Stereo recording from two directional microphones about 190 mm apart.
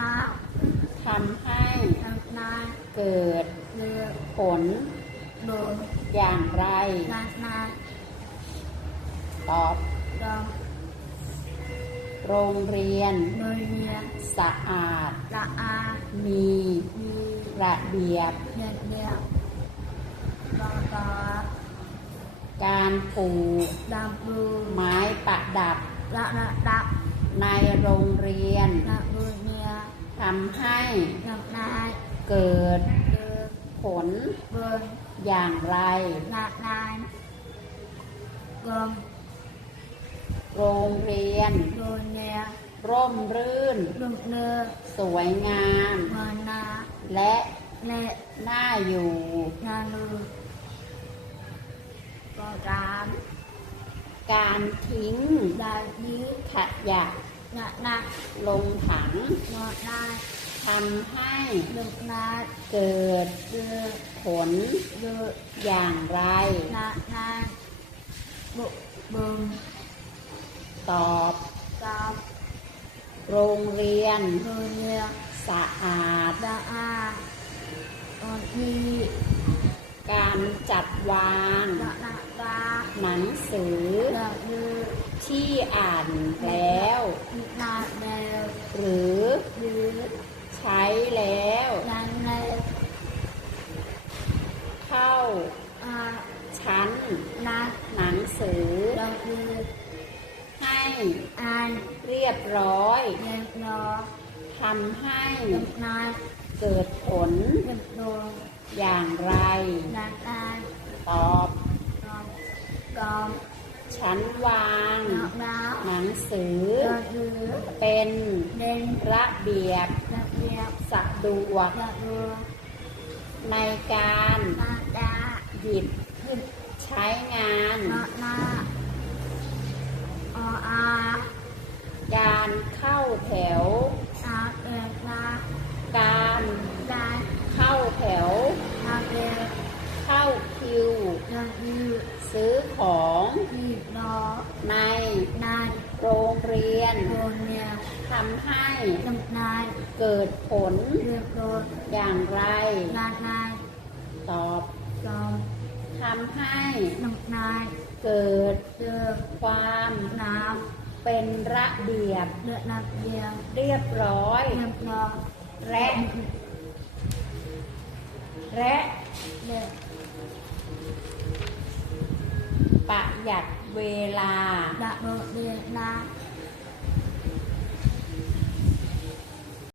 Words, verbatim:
ทำให้เกิดผลอย่างไรตอบโรงเรียนสะอาดมีระเบียบการปลูกไม้ประดับในโรงเรียนทำให้เกิดผลอย่างไรโรงเรียนร่มรื่นสวยงามและน่าอยู่การทิ้งขยะลงถังทำให้เกิดผลอย่างไรตอบโรงเรียนสะอาดการจัดวางหนังสือที่อ่านแล้วหรือใช้แล้วเข้าชั้นหนังสือให้เรียบร้อยทำให้เกิดผลอย่างไรตอบชั้นวางหนังสือเป็นระเบียบสะดวกในการหยิบใช้งานการเข้าแถวการเข้าแถวเข้าคิวซื้อของในโรงเรียนทำให้เกิดผลอย่างไรตอบทำให้เกิดความเป็นระเบียบเรียบร้อยและและประหยัดเวลา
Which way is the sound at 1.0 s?
30° left (ahead or behind).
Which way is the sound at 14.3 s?
25° left (ahead or behind).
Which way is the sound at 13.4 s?
10° left (ahead or behind).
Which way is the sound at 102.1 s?
30° left (ahead or behind).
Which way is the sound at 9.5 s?
25° left (ahead or behind).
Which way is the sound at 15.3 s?
10° left (ahead or behind).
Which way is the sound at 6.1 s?
30° left (ahead or behind).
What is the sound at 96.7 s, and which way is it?
A woman's voice, 30° left (ahead or behind).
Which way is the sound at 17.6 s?
25° left (ahead or behind).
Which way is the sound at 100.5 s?
30° left (ahead or behind).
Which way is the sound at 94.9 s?
30° left (ahead or behind).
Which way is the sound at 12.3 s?
25° left (ahead or behind).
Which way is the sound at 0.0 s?
10° left (ahead or behind).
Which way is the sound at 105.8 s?
10° left (ahead or behind).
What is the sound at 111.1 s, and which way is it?
A woman's voice, 30° left (ahead or behind).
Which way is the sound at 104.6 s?
30° left (ahead or behind).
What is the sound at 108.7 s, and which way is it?
A woman's voice, 30° left (ahead or behind).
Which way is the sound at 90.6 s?
30° left (ahead or behind).